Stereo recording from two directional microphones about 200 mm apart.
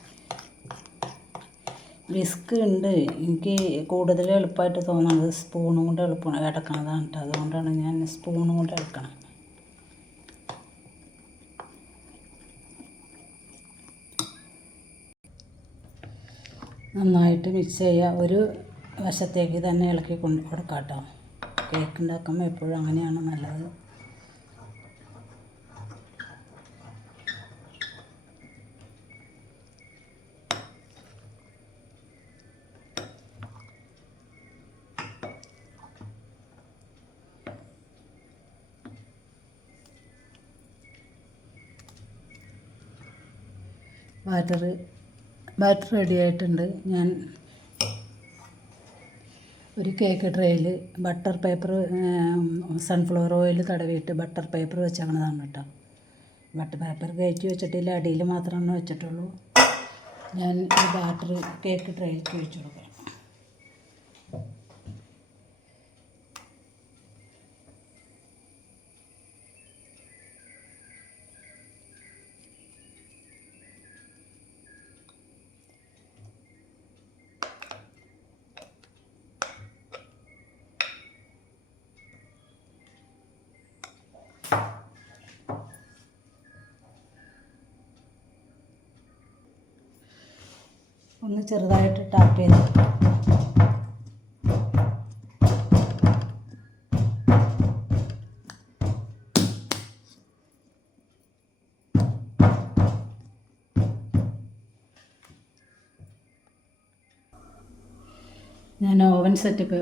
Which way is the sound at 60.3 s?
20° right (ahead or behind).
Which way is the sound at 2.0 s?
Centre (ahead or behind).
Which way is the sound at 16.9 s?
25° right (ahead or behind).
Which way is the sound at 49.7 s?
20° right (ahead or behind).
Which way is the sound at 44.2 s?
15° right (ahead or behind).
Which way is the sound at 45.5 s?
15° right (ahead or behind).